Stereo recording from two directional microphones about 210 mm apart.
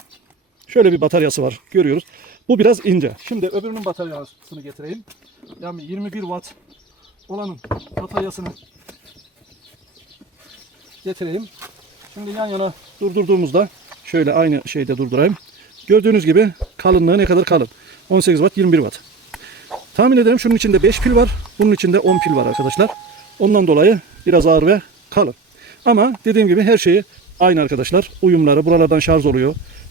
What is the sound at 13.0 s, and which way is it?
Speech, 45° right (ahead or behind).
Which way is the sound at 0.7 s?
40° right (ahead or behind).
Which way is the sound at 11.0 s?
20° right (ahead or behind).